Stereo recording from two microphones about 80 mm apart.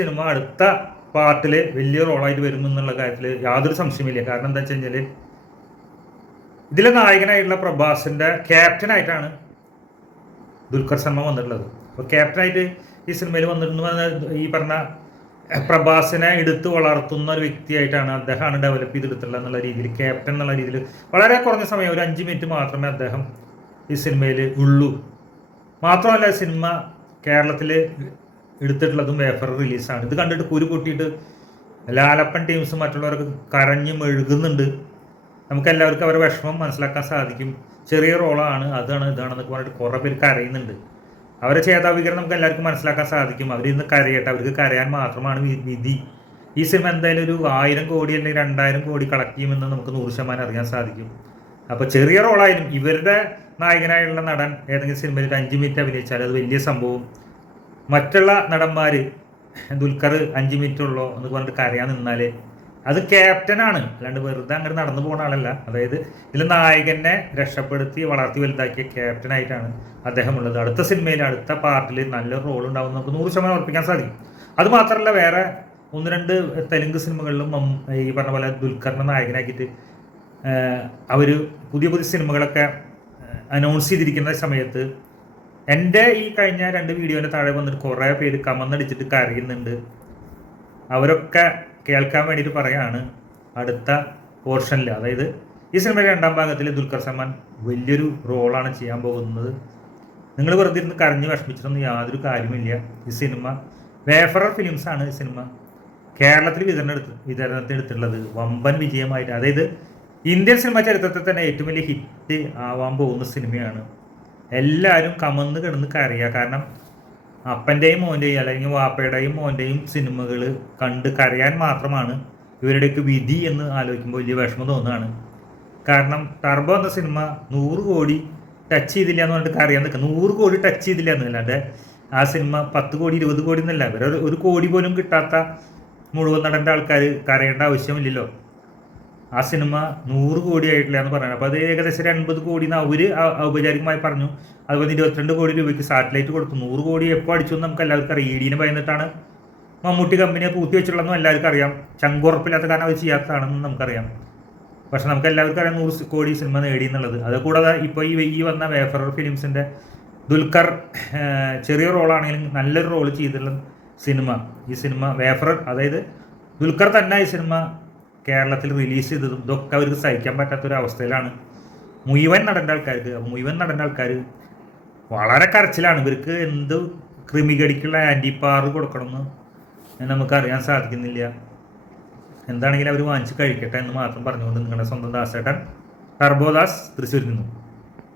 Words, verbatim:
Cinema അടുത്ത പാർട്ടിൽ വലിയ റോളായിട്ട് വരും എന്നുള്ള കാര്യത്തിൽ യാതൊരു സംശയമില്ല. കാരണം എന്താ വെച്ച് കഴിഞ്ഞാൽ ഇതിലെ നായകനായിട്ടുള്ള പ്രഭാസിൻ്റെ ക്യാപ്റ്റനായിട്ടാണ് ദുൽഖർ സൽമാൻ വന്നിട്ടുള്ളത്. അപ്പോൾ ക്യാപ്റ്റനായിട്ട് ഈ സിനിമയിൽ വന്നിട്ടുണ്ട് ഈ പറഞ്ഞ പ്രഭാസിനെ എടുത്ത് വളർത്തുന്ന ഒരു വ്യക്തിയായിട്ടാണ് അദ്ദേഹമാണ് ഡെവലപ്പ് ചെയ്തെടുത്തുള്ളത് എന്നുള്ള രീതിയിൽ, ക്യാപ്റ്റൻ എന്നുള്ള രീതിയിൽ വളരെ കുറഞ്ഞ സമയം ഒരു അഞ്ച് മിനിറ്റ് മാത്രമേ അദ്ദേഹം ഈ സിനിമയിൽ ഉള്ളൂ. മാത്രമല്ല സിനിമ കേരളത്തിൽ എടുത്തിട്ടുള്ളതും വേഫർ റിലീസാണ്. ഇത് കണ്ടിട്ട് കുരു പൊട്ടിയിട്ട് ലാലപ്പൻ ടീംസും മറ്റുള്ളവർക്ക് കരഞ്ഞ് മെഴുകുന്നുണ്ട്. നമുക്കെല്ലാവർക്കും അവരുടെ വിഷമം മനസ്സിലാക്കാൻ സാധിക്കും. ചെറിയ റോളാണ്, അതാണ് ഇതാണെന്നൊക്കെ പറഞ്ഞിട്ട് കുറേ പേര് കരയുന്നുണ്ട്. അവരെ ചേതാവികരണം നമുക്ക് എല്ലാവർക്കും മനസ്സിലാക്കാൻ സാധിക്കും. അവരിന്ന് കരയട്ടെ, അവർക്ക് കരയാൻ മാത്രമാണ് വിധി. ഈ സിനിമ എന്തായാലും ഒരു ആയിരം കോടി അല്ലെങ്കിൽ രണ്ടായിരം കോടി കളക്ട് ചെയ്യുമെന്ന് നമുക്ക് നൂറ് ശതമാനം അറിയാൻ സാധിക്കും. അപ്പോൾ ചെറിയ റോളായാലും ഇവരുടെ നായകനായുള്ള നടൻ ഏതെങ്കിലും സിനിമയിൽ ഒരു അഞ്ച് മിനിറ്റ് അഭിനയിച്ചാൽ അത് വലിയ സംഭവം. മറ്റുള്ള നടന്മാർ ദുൽഖർ അഞ്ച് മിനിറ്റ് ഉള്ളോ എന്ന് പറഞ്ഞിട്ട് കരയാൻ നിന്നാൽ അത് ക്യാപ്റ്റനാണ്, അല്ലാണ്ട് വെറുതെ അങ്ങനെ നടന്നു പോകുന്ന ആളല്ല. അതായത് ഇതിൽ നായകനെ രക്ഷപ്പെടുത്തി വളർത്തി വലുതാക്കിയ ക്യാപ്റ്റനായിട്ടാണ് അദ്ദേഹം ഉള്ളത്. അടുത്ത സിനിമയിൽ അടുത്ത പാർട്ടിൽ നല്ലൊരു റോൾ ഉണ്ടാവും നമുക്ക് നൂറ് ശതമാനം ഉറപ്പിക്കാൻ സാധിക്കും. അതുമാത്രമല്ല വേറെ ഒന്ന് രണ്ട് തെലുങ്ക് സിനിമകളിലും ഈ പറഞ്ഞ പോലെ ദുൽഖറിനെ നായകനാക്കിയിട്ട് അവർ പുതിയ പുതിയ സിനിമകളൊക്കെ അനൗൺസ് ചെയ്തിരിക്കുന്ന സമയത്ത് എൻ്റെ ഈ കഴിഞ്ഞ രണ്ട് വീഡിയോൻ്റെ താഴെ വന്നിട്ട് കുറേ പേര് കമന്നടിച്ചിട്ട് കരയുന്നുണ്ട്. അവരൊക്കെ കേൾക്കാൻ വേണ്ടിയിട്ട് പറയാണ് അടുത്ത പോർഷനിൽ, അതായത് ഈ സിനിമയുടെ രണ്ടാം ഭാഗത്തിൽ ദുൽഖർ സൽമാൻ വലിയൊരു റോളാണ് ചെയ്യാൻ പോകുന്നത്. നിങ്ങൾ വെറുതെ ഇരുന്ന് കരഞ്ഞ് വിഷമിച്ചിട്ടൊന്നും യാതൊരു കാര്യമില്ല. ഈ സിനിമ വേഫർ ഫിലിംസാണ് ഈ സിനിമ കേരളത്തിൽ വിതരണം എടുത്ത് വിതരണത്തിൽ എടുത്തിട്ടുള്ളത് വമ്പൻ വിജയമായിട്ട്. അതായത് ഇന്ത്യൻ സിനിമ ചരിത്രത്തിൽ തന്നെ ഏറ്റവും വലിയ ഹിറ്റ് ആവാൻ പോകുന്ന സിനിമയാണ്. എല്ലാവരും കമന്ന് കിടന്ന് കരയുക. കാരണം അപ്പൻ്റെയും മോൻ്റെയും അല്ലെങ്കിൽ വാപ്പയുടെയും മോൻ്റെയും സിനിമകൾ കണ്ട് കരയാൻ മാത്രമാണ് ഇവരുടെയൊക്കെ വിധി എന്ന് ആലോചിക്കുമ്പോൾ വലിയ വിഷമം തോന്നുകയാണ്. കാരണം ടർബോ എന്ന സിനിമ നൂറ് കോടി ടച്ച് ചെയ്തില്ല എന്ന് പറഞ്ഞിട്ട് കരയാൻ നിൽക്കുക. നൂറ് കോടി ടച്ച് ചെയ്തില്ല എന്നല്ലാണ്ട് ആ സിനിമ പത്ത് കോടി ഇരുപത് കോടി എന്നല്ല, ഇവർ ഒരു കോടി പോലും കിട്ടാത്ത മുഴുവൻ നടൻ്റെ ആൾക്കാർ കരയേണ്ട ആവശ്യമില്ലല്ലോ. ആ സിനിമ നൂറ് കോടി ആയിട്ടില്ല എന്ന് പറയുന്നത്. അപ്പോൾ അത് ഏകദേശം ഒരു എൺപത് കോടി എന്ന് അവർ ഔപചാരികമായി പറഞ്ഞു. അതുപോലെ ഇരുപത്തിരണ്ട് കോടി രൂപയ്ക്ക് സാറ്റലൈറ്റ് കൊടുത്തു. നൂറ് കോടി എപ്പോൾ അടിച്ചു എന്ന് നമുക്ക് എല്ലാവർക്കും അറിയാം. ഇ ഡിനെ ഭയന്നിട്ടാണ് മമ്മൂട്ടി കമ്പനിയെ പൂത്തി വെച്ചിട്ടുള്ളതെന്നും എല്ലാവർക്കും അറിയാം. ചങ്കുറപ്പില്ലാത്ത കാരണം അവർ ചെയ്യാത്തതാണെന്ന് നമുക്കറിയാം. പക്ഷെ നമുക്ക് എല്ലാവർക്കും അറിയാം നൂറ് കോടി സിനിമ നേടി എന്നുള്ളത്. അത് കൂടാതെ ഇപ്പോൾ ഈ ഈ വന്ന വേഫർ ഫിലിംസിൻ്റെ ദുൽഖർ ചെറിയ റോളാണെങ്കിലും നല്ലൊരു റോൾ ചെയ്തിട്ടുള്ള സിനിമ ഈ സിനിമ വേഫർ, അതായത് ദുൽഖർ തന്നെ ഈ സിനിമ കേരളത്തിൽ റിലീസ് ചെയ്തതും ഇതൊക്കെ അവർക്ക് സഹിക്കാൻ പറ്റാത്തൊരവസ്ഥയിലാണ് മുഴുവൻ നടൻ്റെ ആൾക്കാർക്ക്. മുഴുവൻ നടൻ്റെ ആൾക്കാർ വളരെ കരച്ചിലാണ്. ഇവർക്ക് എന്ത് ക്രിമികടിക്കുള്ള ആൻറ്റിപ്പാറ് കൊടുക്കണമെന്ന് നമുക്കറിയാൻ സാധിക്കുന്നില്ല. എന്താണെങ്കിലും അവർ വാങ്ങിച്ച് കഴിക്കട്ടെ എന്ന് മാത്രം പറഞ്ഞുകൊണ്ട് നിങ്ങളുടെ സ്വന്തം ദാസേട്ടൻ ടർബോദാസ് തൃശ്ശൂരിൽ നിന്നും.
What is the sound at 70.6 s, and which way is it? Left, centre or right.
A man's voice, left.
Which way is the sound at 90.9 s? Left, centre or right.
Left.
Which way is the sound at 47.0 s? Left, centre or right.
Left.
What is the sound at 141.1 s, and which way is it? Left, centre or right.
A man's voice, left.